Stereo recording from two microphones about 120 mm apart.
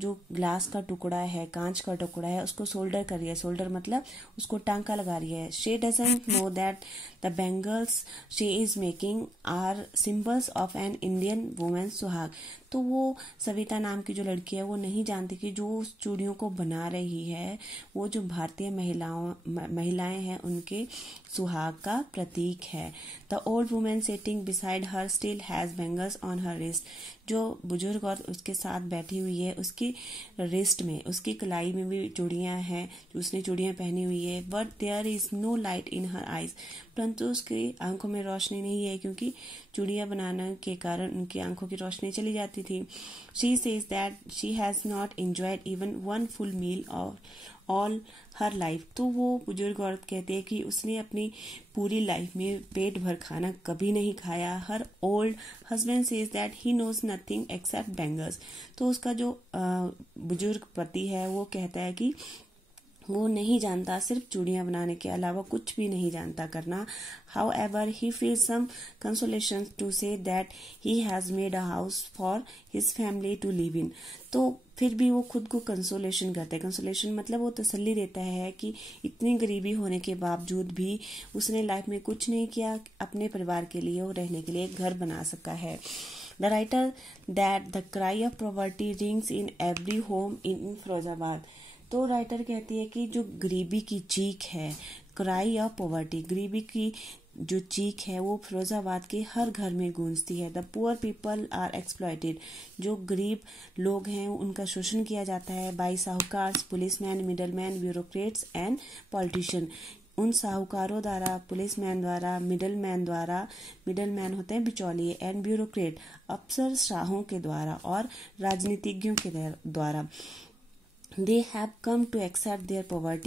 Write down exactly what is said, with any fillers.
जो ग्लास का टुकड़ा है, कांच का टुकड़ा है, उसको सोल्डर कर रही है। सोल्डर मतलब उसको टांका लगा रही है। She doesn't know that the bangles she is making are symbols of an Indian women सुहाग। तो वो सविता नाम की जो लड़की है वो नहीं जानती कि जो उस चूड़ियों को बना रही है वो जो भारतीय महिलाओं महिलाएं हैं उनके सुहाग का प्रतीक है। The old women sitting beside her still has bangles on her wrist. जो बुजुर्ग और उसके साथ बैठी हुई है उसकी रिस्ट में, उसकी कलाई में भी चूड़ियां हैं, उसने चूड़ियां पहनी हुई है। But there is no light in her eyes. परंतु उसकी आंखों में रोशनी नहीं है क्योंकि चूड़ियां बनाने के कारण उनकी आंखों की रोशनी चली जाती थी। She says that she has not enjoyed even one full meal of all her life. तो वो बुजुर्ग औरत कहती है कि उसने अपनी पूरी लाइफ में पेट भर खाना कभी नहीं खाया। Her old husband says that he knows nothing accept bangles. तो उसका जो बुजुर्ग पति है वो कहता है कि वो नहीं जानता, सिर्फ चूड़ियां बनाने के अलावा कुछ भी नहीं जानता करना। However, he feels some consolation to say that he has made a house for his family to live in. तो फिर भी वो खुद को कंसोलेशन करता है। कंसोलेशन मतलब वो तसल्ली देता है कि इतनी गरीबी होने के बावजूद भी उसने लाइफ में कुछ नहीं किया, अपने परिवार के लिए और रहने के लिए एक घर बना सका है। The writer that the cry of poverty rings in every home in Firozabad. तो राइटर कहती है कि जो गरीबी की चीख है, क्राई ऑफ पॉवर्टी, गरीबी की जो चीख है वो फिरोजाबाद के हर घर में गूंजती है। The poor people are exploited. जो गरीब लोग हैं उनका शोषण किया जाता है bye sahukars, policeman, middleman, bureaucrats and politician. उन साहूकारों द्वारा, पुलिसमैन द्वारा, मिडलमैन द्वारा, मिडलमैन होते हैं बिचौलिए, एंड ब्यूरोक्रेट अफसर शाहों के द्वारा और राजनीतिज्ञों के द्वारा। They have come to accept their poverty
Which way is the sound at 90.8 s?
30° right (ahead or behind).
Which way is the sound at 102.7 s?
Centre (ahead or behind).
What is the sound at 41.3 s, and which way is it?
Speech, 5° right (ahead or behind).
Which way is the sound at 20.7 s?
10° right (ahead or behind).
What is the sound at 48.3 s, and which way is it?
Speech, centre (ahead or behind).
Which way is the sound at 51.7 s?
5° right (ahead or behind).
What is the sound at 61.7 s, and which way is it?
Speech, 5° right (ahead or behind).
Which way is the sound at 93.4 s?
5° right (ahead or behind).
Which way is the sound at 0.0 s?
5° right (ahead or behind).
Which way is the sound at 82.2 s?
Centre (ahead or behind).